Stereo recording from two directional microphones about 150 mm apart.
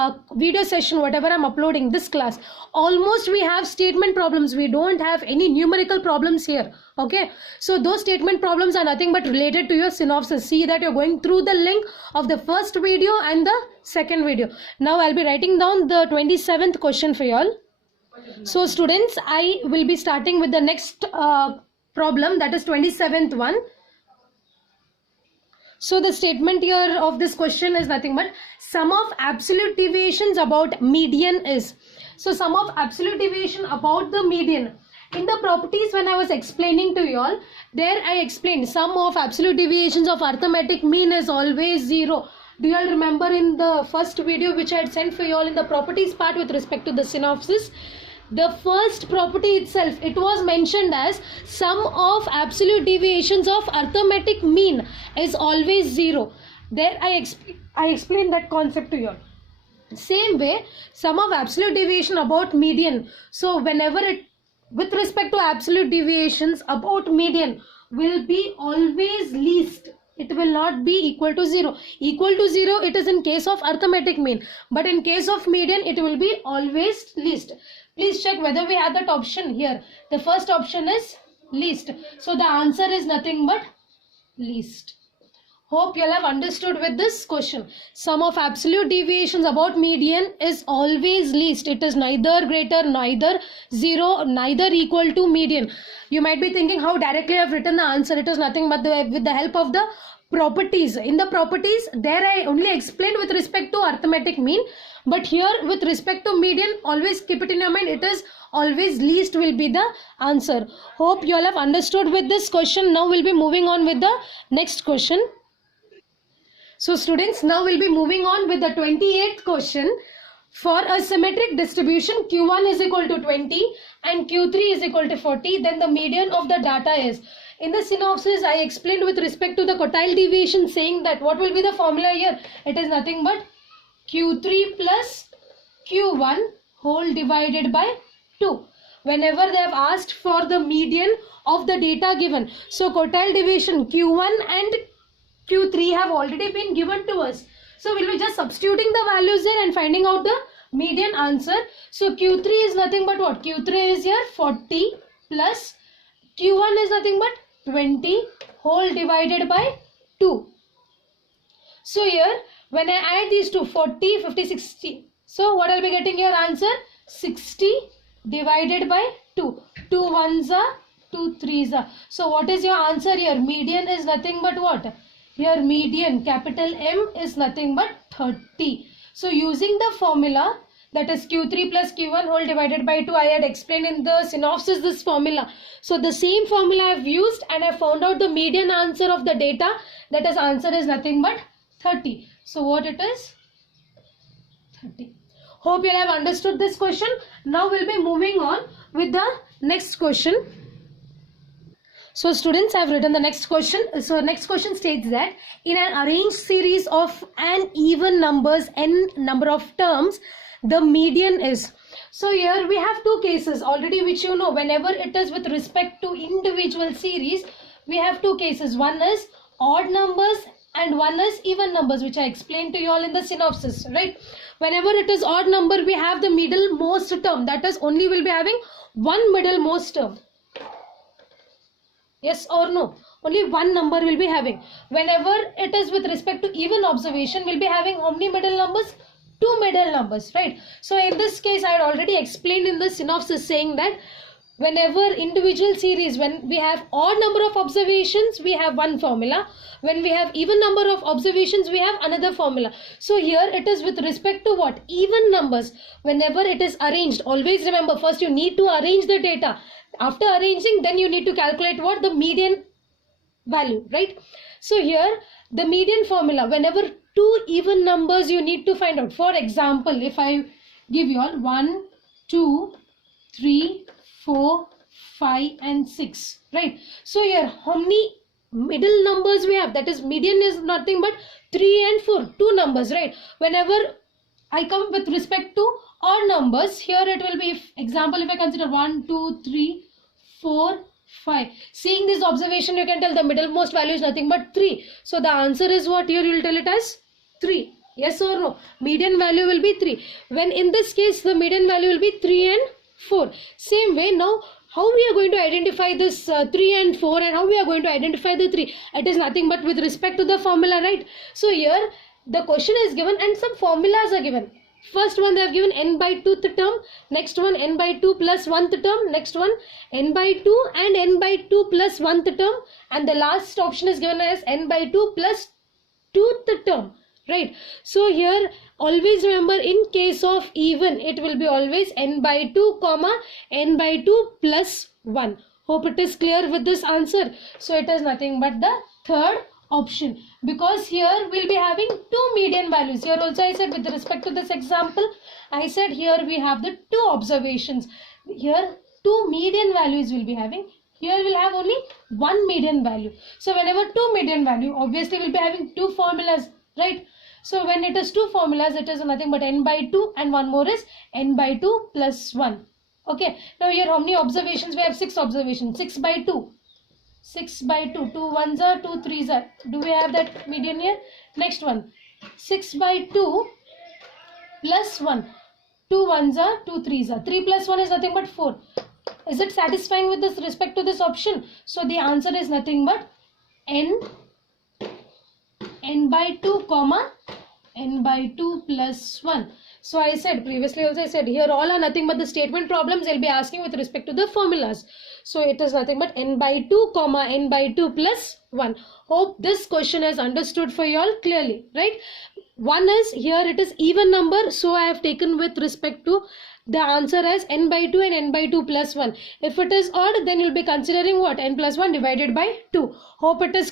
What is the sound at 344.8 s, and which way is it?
A woman's voice, 30° left (ahead or behind).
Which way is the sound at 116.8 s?
25° left (ahead or behind).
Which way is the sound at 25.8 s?
30° left (ahead or behind).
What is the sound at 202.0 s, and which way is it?
Speech, 25° left (ahead or behind).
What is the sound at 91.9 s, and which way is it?
A woman's voice, 30° left (ahead or behind).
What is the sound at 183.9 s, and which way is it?
Speech, 25° left (ahead or behind).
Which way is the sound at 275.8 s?
35° left (ahead or behind).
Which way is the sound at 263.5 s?
30° left (ahead or behind).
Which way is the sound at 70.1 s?
15° left (ahead or behind).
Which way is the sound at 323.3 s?
30° left (ahead or behind).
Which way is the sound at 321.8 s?
40° left (ahead or behind).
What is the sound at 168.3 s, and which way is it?
A woman's voice, 35° left (ahead or behind).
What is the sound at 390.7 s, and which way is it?
A woman's voice, 25° left (ahead or behind).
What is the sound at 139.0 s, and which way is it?
A woman's voice, 30° left (ahead or behind).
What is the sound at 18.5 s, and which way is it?
A woman's voice, 25° left (ahead or behind).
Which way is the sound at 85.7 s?
35° left (ahead or behind).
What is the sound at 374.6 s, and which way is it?
Speech, 35° left (ahead or behind).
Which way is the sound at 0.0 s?
25° left (ahead or behind).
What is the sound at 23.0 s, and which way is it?
A woman's voice, 20° left (ahead or behind).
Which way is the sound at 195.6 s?
25° left (ahead or behind).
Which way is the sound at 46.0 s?
25° left (ahead or behind).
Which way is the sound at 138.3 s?
35° left (ahead or behind).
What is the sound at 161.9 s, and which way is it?
A woman's voice, 35° left (ahead or behind).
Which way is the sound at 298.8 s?
25° left (ahead or behind).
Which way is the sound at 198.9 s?
15° left (ahead or behind).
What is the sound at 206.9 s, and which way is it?
A woman's voice, 20° left (ahead or behind).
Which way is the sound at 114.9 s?
30° left (ahead or behind).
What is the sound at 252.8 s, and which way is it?
A woman's voice, 35° left (ahead or behind).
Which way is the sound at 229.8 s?
30° left (ahead or behind).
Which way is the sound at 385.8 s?
35° left (ahead or behind).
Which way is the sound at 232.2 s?
30° left (ahead or behind).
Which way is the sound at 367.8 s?
30° left (ahead or behind).